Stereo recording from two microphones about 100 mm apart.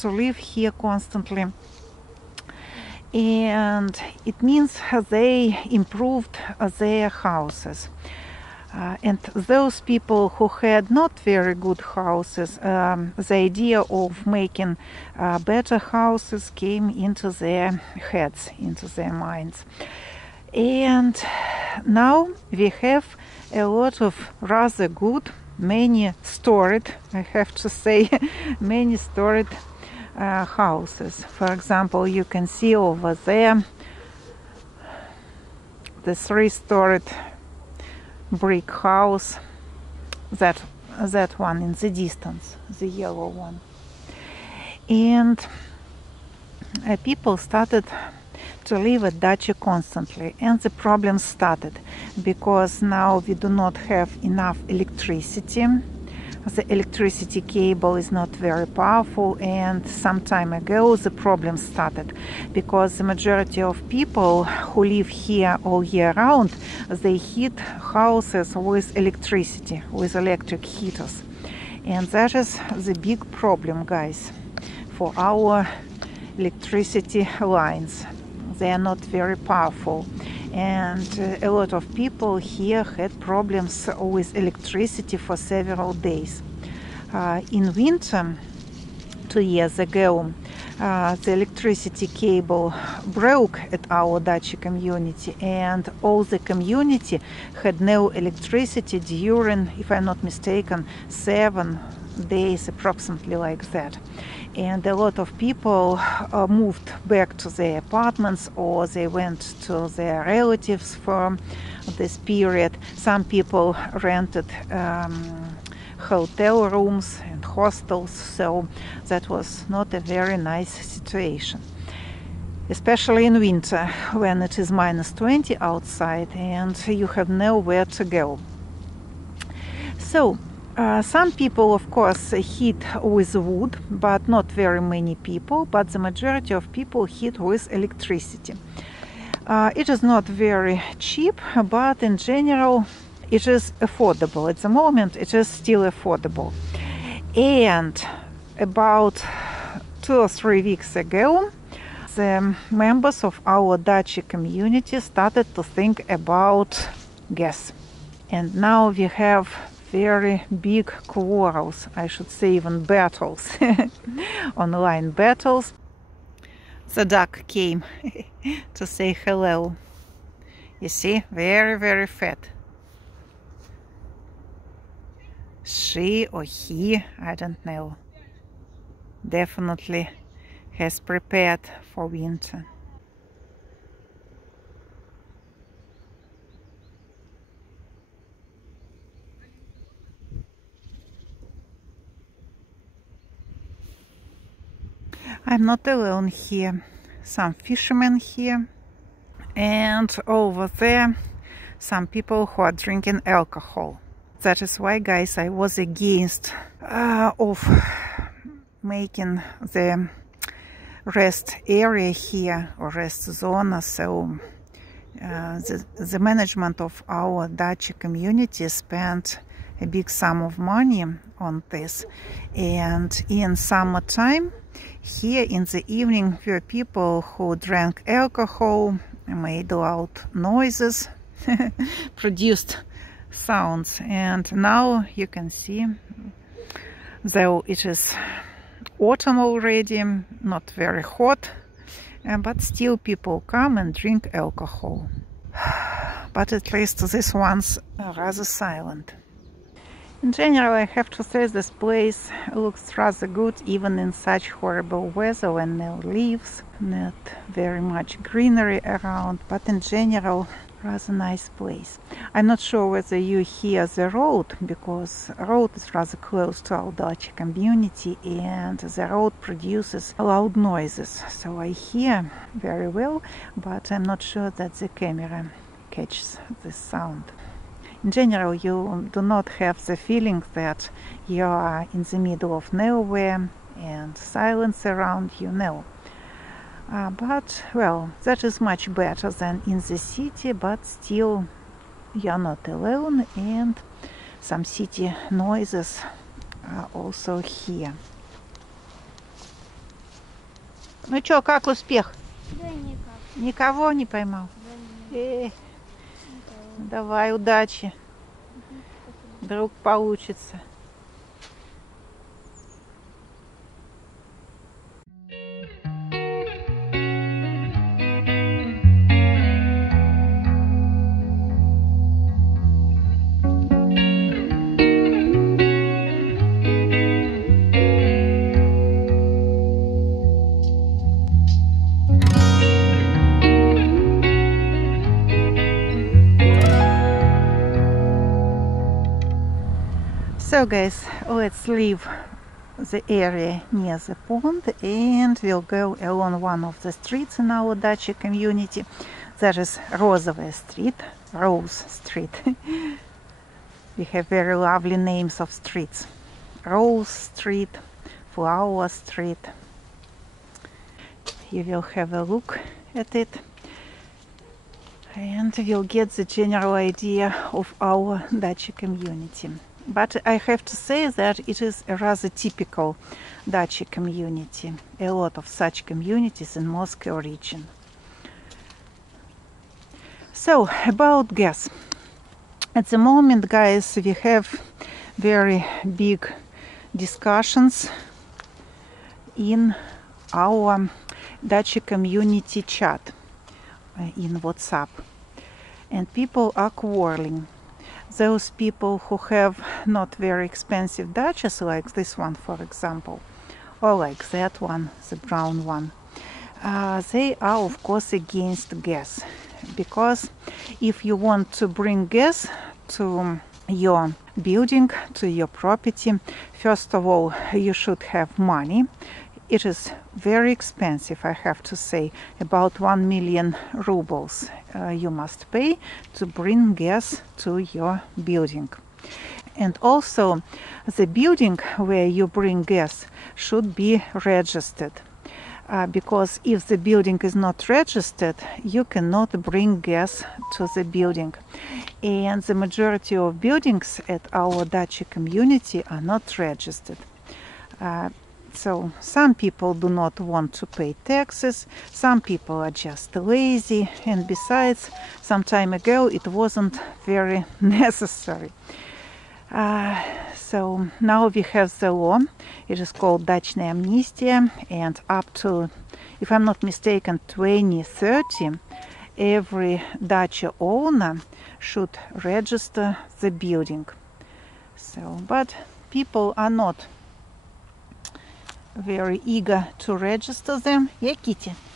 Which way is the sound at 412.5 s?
15° right (ahead or behind).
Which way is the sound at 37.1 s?
20° right (ahead or behind).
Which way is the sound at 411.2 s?
Centre (ahead or behind).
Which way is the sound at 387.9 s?
Centre (ahead or behind).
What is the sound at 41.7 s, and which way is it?
Speech, 20° right (ahead or behind).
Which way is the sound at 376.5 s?
5° left (ahead or behind).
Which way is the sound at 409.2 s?
Centre (ahead or behind).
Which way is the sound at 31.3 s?
Centre (ahead or behind).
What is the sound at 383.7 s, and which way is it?
Speech, 15° left (ahead or behind).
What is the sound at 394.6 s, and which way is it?
Speech, 20° right (ahead or behind).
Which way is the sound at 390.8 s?
15° right (ahead or behind).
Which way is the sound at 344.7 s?
20° right (ahead or behind).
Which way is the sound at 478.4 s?
5° right (ahead or behind).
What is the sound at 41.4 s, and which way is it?
Speech, 5° left (ahead or behind).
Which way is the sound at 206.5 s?
20° right (ahead or behind).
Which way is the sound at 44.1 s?
10° right (ahead or behind).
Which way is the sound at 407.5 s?
Centre (ahead or behind).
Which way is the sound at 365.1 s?
10° right (ahead or behind).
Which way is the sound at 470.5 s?
10° left (ahead or behind).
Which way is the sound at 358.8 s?
20° right (ahead or behind).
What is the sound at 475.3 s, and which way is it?
Speech, 15° right (ahead or behind).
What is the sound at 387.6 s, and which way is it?
Speech, centre (ahead or behind).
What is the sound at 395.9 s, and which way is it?
Speech, 15° right (ahead or behind).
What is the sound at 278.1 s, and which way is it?
Speech, 15° right (ahead or behind).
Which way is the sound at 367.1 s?
15° right (ahead or behind).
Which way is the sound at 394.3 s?
5° left (ahead or behind).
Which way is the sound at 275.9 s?
20° right (ahead or behind).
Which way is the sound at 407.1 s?
20° right (ahead or behind).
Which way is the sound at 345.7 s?
5° right (ahead or behind).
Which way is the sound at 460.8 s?
5° right (ahead or behind).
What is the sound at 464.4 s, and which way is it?
Speech, 5° right (ahead or behind).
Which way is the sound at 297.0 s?
15° left (ahead or behind).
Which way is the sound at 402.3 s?
5° left (ahead or behind).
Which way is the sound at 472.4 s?
20° right (ahead or behind).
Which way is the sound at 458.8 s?
10° right (ahead or behind).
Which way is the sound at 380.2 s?
15° right (ahead or behind).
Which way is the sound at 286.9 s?
15° right (ahead or behind).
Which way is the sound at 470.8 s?
15° right (ahead or behind).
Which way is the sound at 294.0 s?
15° right (ahead or behind).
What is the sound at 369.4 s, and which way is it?
Speech, 5° right (ahead or behind).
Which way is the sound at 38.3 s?
5° right (ahead or behind).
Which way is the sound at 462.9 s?
Centre (ahead or behind).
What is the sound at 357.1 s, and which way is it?
Speech, 20° right (ahead or behind).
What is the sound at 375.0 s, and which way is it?
Speech, 5° left (ahead or behind).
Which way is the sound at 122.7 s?
Centre (ahead or behind).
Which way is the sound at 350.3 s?
20° right (ahead or behind).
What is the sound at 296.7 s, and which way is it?
Speech, centre (ahead or behind).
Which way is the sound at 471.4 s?
20° right (ahead or behind).